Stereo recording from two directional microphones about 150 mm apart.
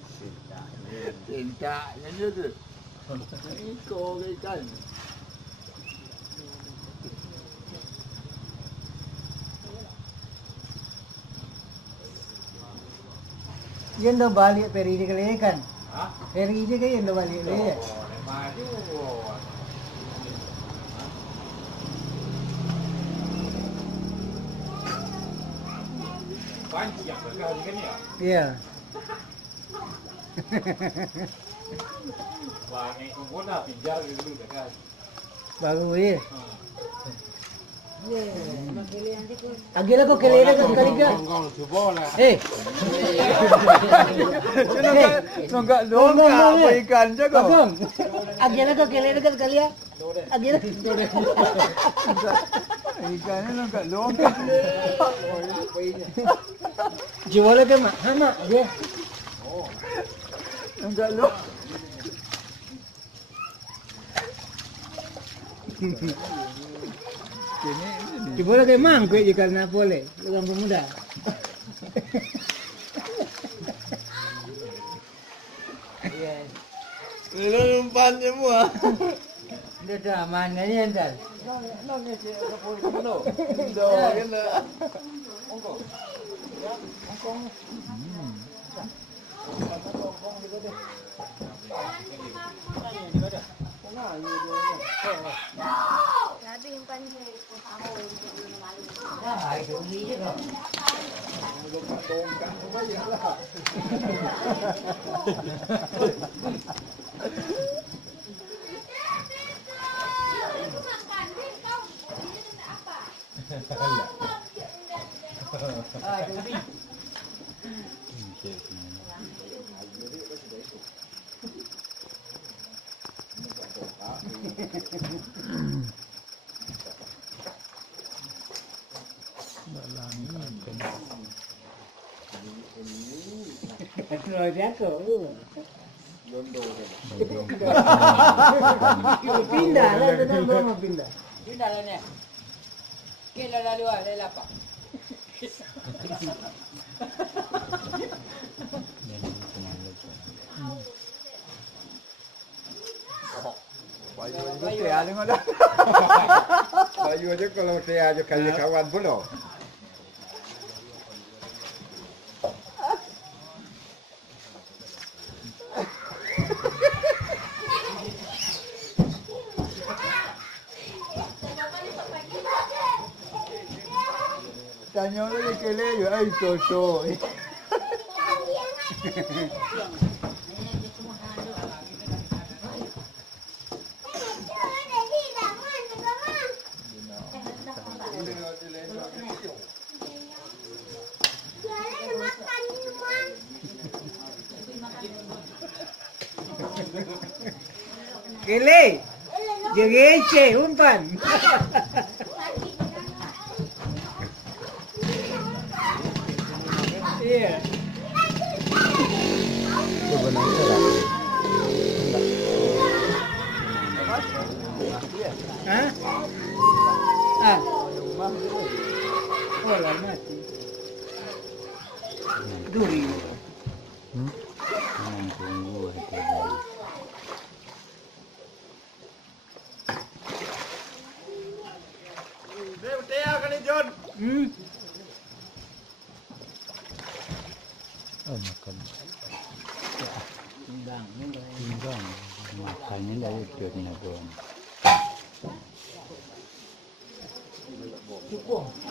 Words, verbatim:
Tiền trà nhân nhất rồi. Cái cô cái cành. Yan daw bali peridi kali kan? Ha? Peridi kali yan daw bali kali. Maju. Panci yang berkali kan ya? Iya. Wah, ini kumpul dah pinjar dulu dah kan. Bagus ya. Agila ko kelele ko kali ka. Eh. Nongga nongga ikan jago. Agila ko kelele ko kali ya. Agila. Ikan nongga nongga. Jual ke mak? Ha mak dia. Oh. Nongga nongga. Di boleh ke mangkuk je karena boleh, orang pemuda. Yes. Belum umpan semua. Dah dah mana ni antar? No ni je apa pun no. Do kena. Ongkong. Ya, ongkong. Hmm. Ongkong juga deh. Ni juga dah. Nah, ni dia. Tapi umpan je. Ah, itu ni je kau. Lupa tongkat apa je lah. Ah, itu ni. Rồi rác rồi. Pindah lah, tenang berapa pindah? Pindah lah ni. Kira lalu ada lapar. Baju aja saya ni mana? Baju aja kalau saya aja kali kawan pun loh. Tanya lagi kele yo ai soso. Kele. Jegeche umpan. Iya. Sebenarnya lah. Hah? Ah. Oh, lah mati. Duri. Hmm? Jangan tunggu itu. Deh, udah kan John. Hmm. Oh, makan. Timbang, timbang. Makannya dari turun abon. Cukup.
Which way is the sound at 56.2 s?
5° left (ahead or behind).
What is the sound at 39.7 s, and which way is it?
A man's voice, 70° right (ahead or behind).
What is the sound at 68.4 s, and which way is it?
Speech, 80° right.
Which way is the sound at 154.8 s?
15° right (ahead or behind).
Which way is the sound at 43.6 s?
Centre (ahead or behind).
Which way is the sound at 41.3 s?
30° left (ahead or behind).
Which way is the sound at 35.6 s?
90° right.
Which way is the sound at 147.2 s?
15° left (ahead or behind).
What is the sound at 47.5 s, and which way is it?
Speech, 45° right (ahead or behind).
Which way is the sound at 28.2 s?
90° right.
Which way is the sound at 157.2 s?
70° right (ahead or behind).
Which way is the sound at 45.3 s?
5° left (ahead or behind).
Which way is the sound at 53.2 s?
5° left (ahead or behind).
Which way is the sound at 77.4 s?
45° right (ahead or behind).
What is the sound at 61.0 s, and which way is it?
Speech, 5° left (ahead or behind).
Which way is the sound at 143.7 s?
10° left (ahead or behind).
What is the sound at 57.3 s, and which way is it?
Speech, 60° right (ahead or behind).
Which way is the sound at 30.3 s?
90° right.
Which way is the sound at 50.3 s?
55° right (ahead or behind).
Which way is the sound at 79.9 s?
90° right.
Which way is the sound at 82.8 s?
40° right (ahead or behind).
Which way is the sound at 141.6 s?
50° left (ahead or behind).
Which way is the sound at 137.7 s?
60° left (ahead or behind).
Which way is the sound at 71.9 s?
75° right (ahead or behind).